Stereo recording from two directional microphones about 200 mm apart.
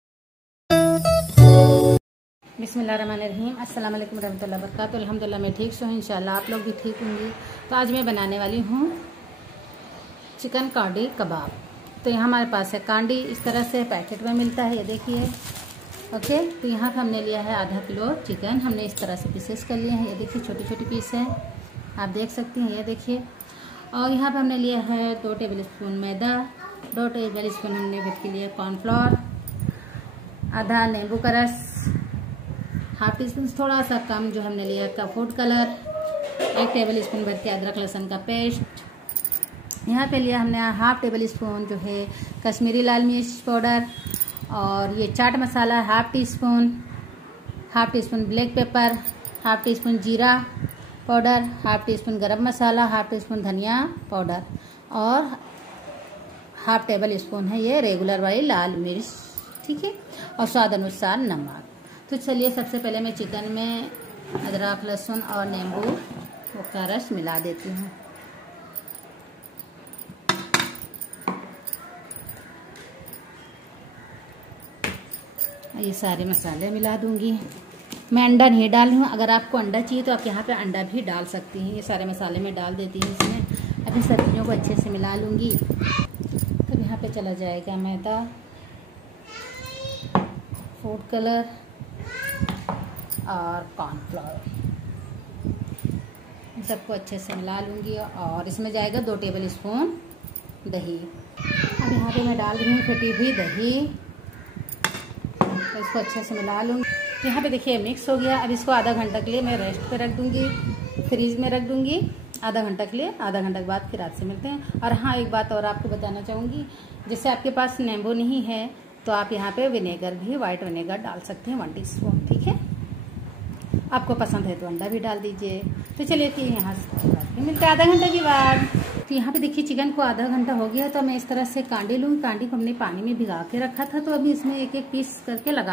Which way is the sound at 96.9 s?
35° right (ahead or behind).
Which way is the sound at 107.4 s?
10° right (ahead or behind).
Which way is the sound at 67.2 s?
15° right (ahead or behind).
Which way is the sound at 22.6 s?
15° right (ahead or behind).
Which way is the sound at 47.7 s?
15° right (ahead or behind).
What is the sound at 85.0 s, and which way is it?
A woman's voice, 20° right (ahead or behind).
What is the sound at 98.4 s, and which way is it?
A woman's voice, 20° right (ahead or behind).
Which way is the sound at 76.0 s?
35° right (ahead or behind).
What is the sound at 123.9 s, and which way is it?
A woman's voice, 10° right (ahead or behind).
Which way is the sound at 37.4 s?
30° right (ahead or behind).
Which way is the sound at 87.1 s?
25° right (ahead or behind).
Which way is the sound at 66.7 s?
25° right (ahead or behind).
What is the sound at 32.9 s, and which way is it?
A woman's voice, 30° right (ahead or behind).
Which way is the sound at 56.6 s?
15° right (ahead or behind).